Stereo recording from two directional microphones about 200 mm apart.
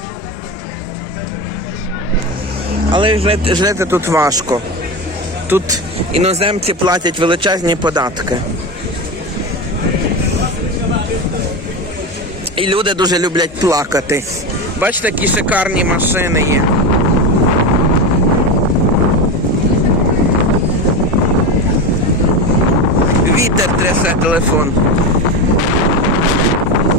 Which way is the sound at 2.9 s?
25° right (ahead or behind).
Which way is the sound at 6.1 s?
30° right (ahead or behind).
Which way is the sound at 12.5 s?
25° right (ahead or behind).